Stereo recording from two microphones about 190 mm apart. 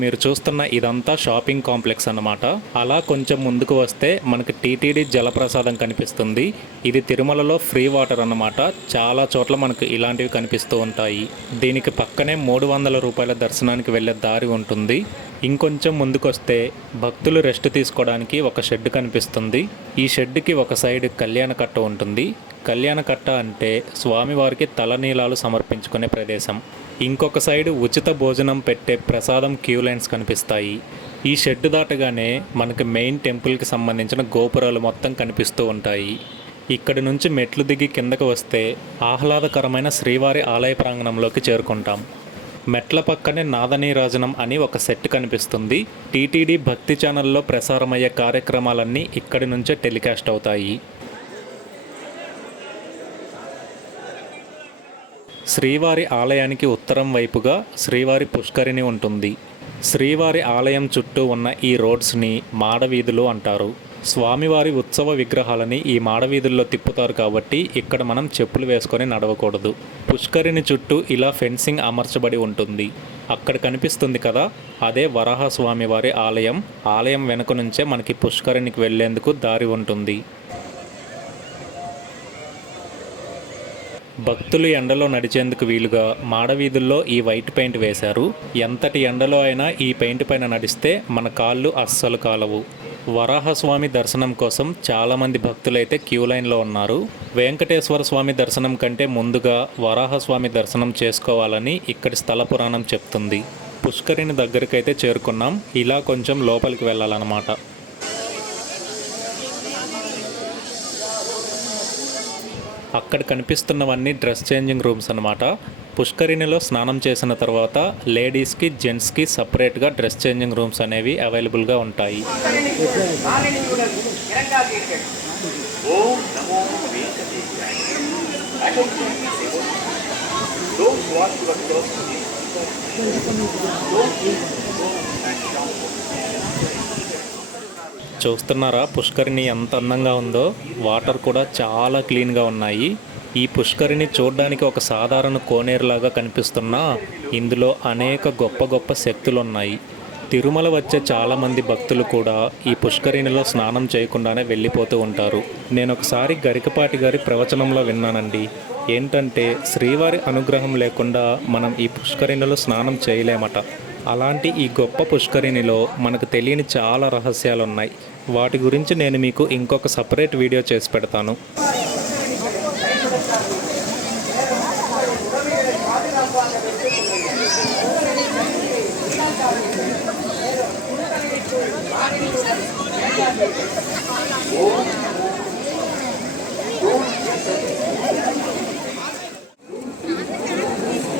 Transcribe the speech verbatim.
మీరు చూస్తున్న ఇదంతా షాపింగ్ కాంప్లెక్స్ అన్నమాట. అలా కొంచెం ముందుకు వస్తే మనకి టీటీడీ జలప్రసాదం కనిపిస్తుంది. ఇది తిరుమలలో ఫ్రీ వాటర్ అన్నమాట. చాలా చోట్ల మనకు ఇలాంటివి కనిపిస్తూ ఉంటాయి. దీనికి పక్కనే మూడు వందల రూపాయల దర్శనానికి వెళ్ళే దారి ఉంటుంది. ఇంకొంచెం ముందుకు వస్తే భక్తులు రెస్ట్ తీసుకోవడానికి ఒక షెడ్ కనిపిస్తుంది. ఈ షెడ్కి ఒక సైడ్ కళ్యాణ కట్ట ఉంటుంది. కళ్యాణ కట్ట అంటే స్వామివారికి తలనీలాలు సమర్పించుకునే ప్రదేశం. ఇంకొక సైడ్ ఉచిత భోజనం పెట్టే ప్రసాదం క్యూ లైన్స్ కనిపిస్తాయి. ఈ షెడ్ దాటగానే మనకి మెయిన్ టెంపుల్కి సంబంధించిన గోపురాలు మొత్తం కనిపిస్తూ ఉంటాయి. ఇక్కడి నుంచి మెట్లు దిగి కిందకు వస్తే ఆహ్లాదకరమైన శ్రీవారి ఆలయ ప్రాంగణంలోకి చేరుకుంటాం. మెట్ల పక్కనే నాదనీరాజనం అని ఒక సెట్ కనిపిస్తుంది. టీటీడీ భక్తి ఛానల్లో ప్రసారమయ్యే కార్యక్రమాలన్నీ ఇక్కడి నుంచే టెలికాస్ట్ అవుతాయి. శ్రీవారి ఆలయానికి ఉత్తరం వైపుగా శ్రీవారి పుష్కరిణి ఉంటుంది. శ్రీవారి ఆలయం చుట్టూ ఉన్న ఈ రోడ్స్ని మాడవీధులు అంటారు. స్వామివారి ఉత్సవ విగ్రహాలని ఈ మాడవీధుల్లో తిప్పుతారు కాబట్టి ఇక్కడ మనం చెప్పులు వేసుకొని నడవకూడదు. పుష్కరిణి చుట్టూ ఇలా ఫెన్సింగ్ అమర్చబడి ఉంటుంది. అక్కడ కనిపిస్తుంది కదా, అదే వరాహ స్వామివారి ఆలయం. ఆలయం వెనుక నుంచే మనకి పుష్కరిణికి వెళ్లేందుకు దారి ఉంటుంది. భక్తులు ఎండలో నడిచేందుకు వీలుగా మాడవీధుల్లో ఈ వైట్ పెయింట్ వేశారు. ఎంతటి ఎండలో అయినా ఈ పెయింట్ పైన నడిస్తే మన కాళ్ళు అస్సలు కాలవు. వరాహస్వామి దర్శనం కోసం చాలామంది భక్తులైతే క్యూ లైన్లో ఉన్నారు. వెంకటేశ్వర స్వామి దర్శనం కంటే ముందుగా వరాహస్వామి దర్శనం చేసుకోవాలని ఇక్కడి స్థల పురాణం చెప్తుంది. పుష్కరిణి దగ్గరకైతే చేరుకున్నాం. ఇలా కొంచెం లోపలికి వెళ్ళాలన్నమాట. అక్కడ కనిపిస్తున్నవన్నీ డ్రెస్ చేంజింగ్ రూమ్స్ అన్నమాట. పుష్కరిణిలో స్నానం చేసిన తర్వాత లేడీస్కి జెంట్స్కి సపరేట్గా డ్రెస్ చేంజింగ్ రూమ్స్ అనేవి అవైలబుల్గా ఉంటాయి. చూస్తున్నారా పుష్కరిణి ఎంత అందంగా ఉందో. వాటర్ కూడా చాలా క్లీన్గా ఉన్నాయి. ఈ పుష్కరిణి చూడడానికి ఒక సాధారణ కోనేరులాగా కనిపిస్తున్నా ఇందులో అనేక గొప్ప గొప్ప శక్తులు ఉన్నాయి. తిరుమల వచ్చే చాలామంది భక్తులు కూడా ఈ పుష్కరిణిలో స్నానం చేయకుండానే వెళ్ళిపోతూ ఉంటారు. నేను ఒకసారి గరికపాటి గారి ప్రవచనంలో విన్నానండి. ఏంటంటే శ్రీవారి అనుగ్రహం లేకుండా మనం ఈ పుష్కరిణిలో స్నానం చేయలేమట. అలాంటి ఈ గొప్ప పుష్కరిణిలో మనకు తెలియని చాలా రహస్యాలు ఉన్నాయి. వాటి గురించి నేను మీకు ఇంకొక సపరేట్ వీడియో చేసి పెడతాను.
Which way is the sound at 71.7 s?
40° right (ahead or behind).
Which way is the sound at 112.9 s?
45° right (ahead or behind).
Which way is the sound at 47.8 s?
45° right (ahead or behind).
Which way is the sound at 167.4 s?
50° right (ahead or behind).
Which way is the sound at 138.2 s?
40° right (ahead or behind).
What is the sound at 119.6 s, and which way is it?
Speech, 45° right (ahead or behind).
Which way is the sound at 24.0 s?
45° right (ahead or behind).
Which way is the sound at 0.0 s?
50° right (ahead or behind).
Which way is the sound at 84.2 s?
45° right (ahead or behind).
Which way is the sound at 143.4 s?
45° right (ahead or behind).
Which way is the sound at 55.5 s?
45° right (ahead or behind).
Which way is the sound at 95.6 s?
45° right (ahead or behind).